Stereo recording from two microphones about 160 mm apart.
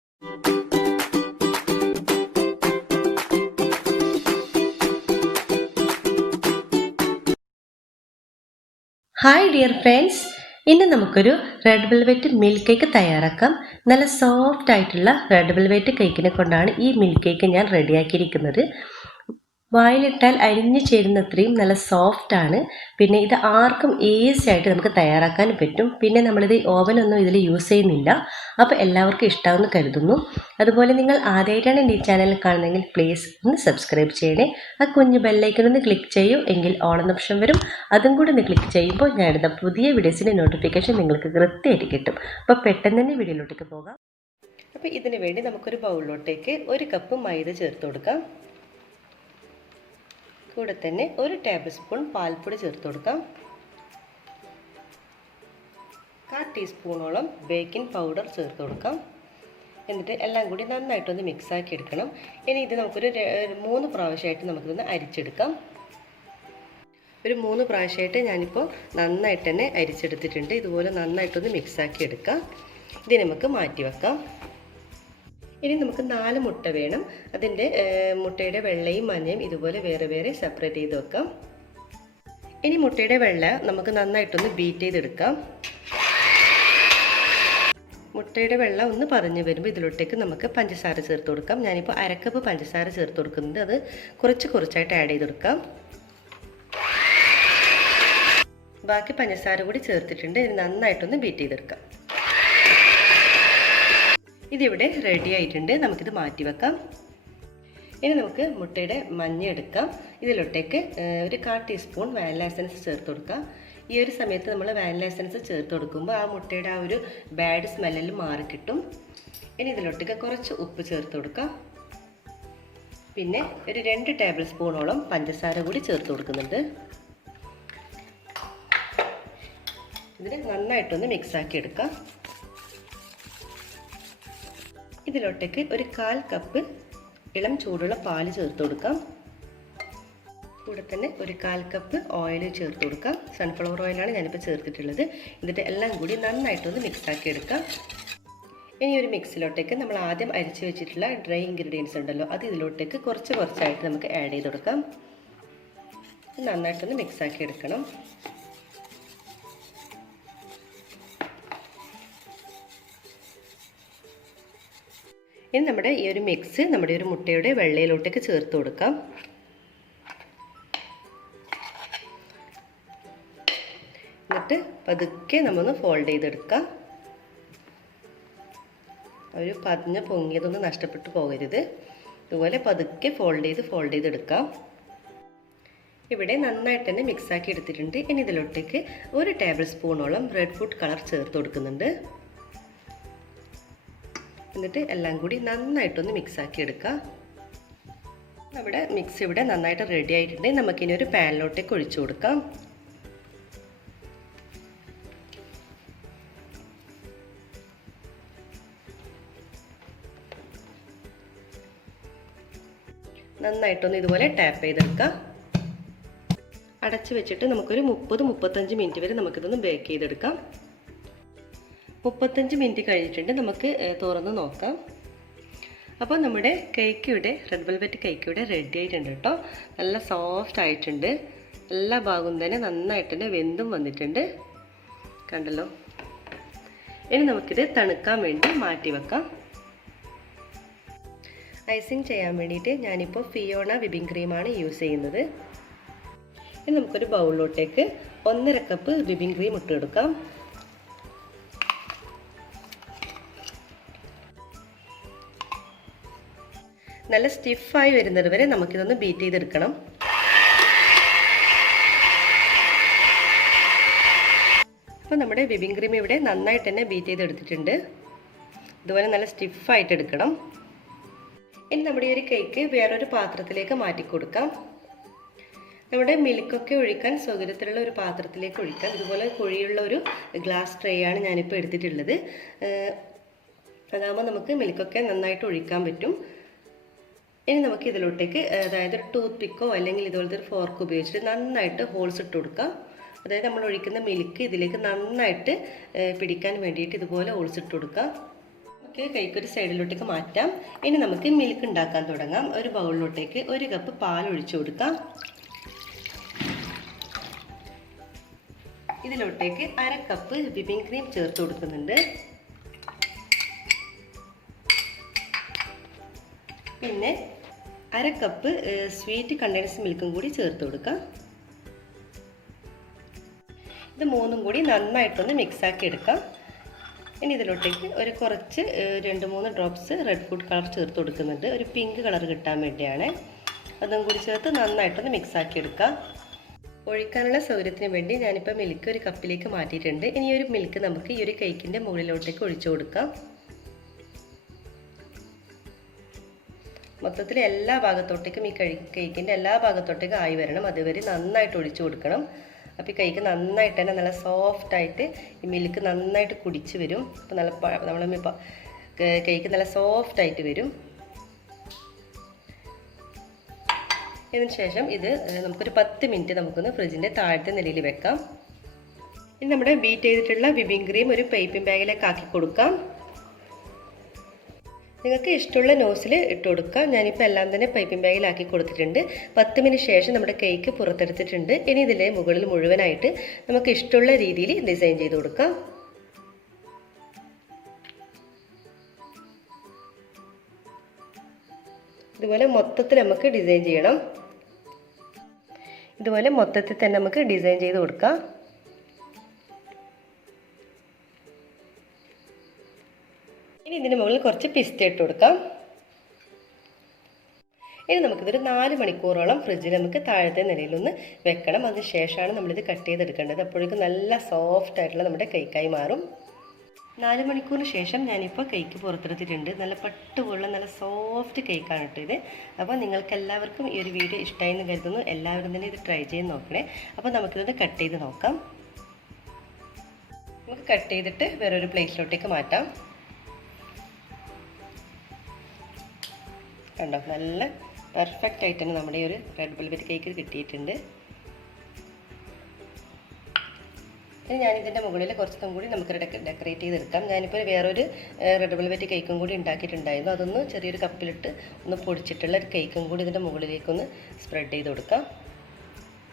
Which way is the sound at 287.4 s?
55° left (ahead or behind).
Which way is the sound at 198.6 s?
65° left (ahead or behind).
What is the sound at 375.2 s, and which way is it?
A woman's voice, 50° left (ahead or behind).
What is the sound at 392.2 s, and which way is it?
A woman's voice, 75° left (ahead or behind).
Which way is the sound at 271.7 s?
75° left (ahead or behind).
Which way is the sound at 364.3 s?
65° left (ahead or behind).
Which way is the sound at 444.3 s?
60° left (ahead or behind).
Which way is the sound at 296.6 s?
55° left (ahead or behind).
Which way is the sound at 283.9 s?
50° left (ahead or behind).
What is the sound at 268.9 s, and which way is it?
A woman's voice, 55° left (ahead or behind).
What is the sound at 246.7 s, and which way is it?
A woman's voice, 40° left (ahead or behind).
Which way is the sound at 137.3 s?
40° left (ahead or behind).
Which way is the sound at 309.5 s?
50° left (ahead or behind).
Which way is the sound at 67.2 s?
60° left (ahead or behind).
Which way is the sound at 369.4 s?
55° left (ahead or behind).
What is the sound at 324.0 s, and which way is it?
Speech, 50° left (ahead or behind).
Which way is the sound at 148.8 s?
55° left (ahead or behind).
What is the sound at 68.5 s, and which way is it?
A woman's voice, 65° left (ahead or behind).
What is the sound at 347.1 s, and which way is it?
A woman's voice, 60° left (ahead or behind).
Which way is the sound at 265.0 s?
55° left (ahead or behind).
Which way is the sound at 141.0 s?
55° left (ahead or behind).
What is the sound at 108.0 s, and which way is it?
A woman's voice, 50° left (ahead or behind).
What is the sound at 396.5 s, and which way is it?
A woman's voice, 15° right (ahead or behind).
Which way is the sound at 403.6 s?
45° left (ahead or behind).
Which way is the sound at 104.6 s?
90° left.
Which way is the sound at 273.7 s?
65° left (ahead or behind).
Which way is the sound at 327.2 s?
50° left (ahead or behind).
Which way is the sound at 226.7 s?
70° right (ahead or behind).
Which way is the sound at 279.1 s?
55° left (ahead or behind).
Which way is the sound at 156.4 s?
50° left (ahead or behind).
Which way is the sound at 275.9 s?
60° left (ahead or behind).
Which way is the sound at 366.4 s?
55° left (ahead or behind).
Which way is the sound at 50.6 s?
45° left (ahead or behind).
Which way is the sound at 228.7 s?
60° right (ahead or behind).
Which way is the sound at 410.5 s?
55° left (ahead or behind).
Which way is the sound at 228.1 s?
75° right (ahead or behind).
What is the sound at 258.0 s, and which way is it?
A woman's voice, 90° left.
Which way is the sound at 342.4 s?
65° left (ahead or behind).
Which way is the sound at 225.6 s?
35° right (ahead or behind).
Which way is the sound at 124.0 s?
50° left (ahead or behind).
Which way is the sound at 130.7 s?
45° left (ahead or behind).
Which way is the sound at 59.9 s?
45° left (ahead or behind).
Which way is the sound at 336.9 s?
70° left (ahead or behind).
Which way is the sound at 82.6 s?
70° left (ahead or behind).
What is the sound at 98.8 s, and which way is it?
A woman's voice, 90° left.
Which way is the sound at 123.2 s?
75° left (ahead or behind).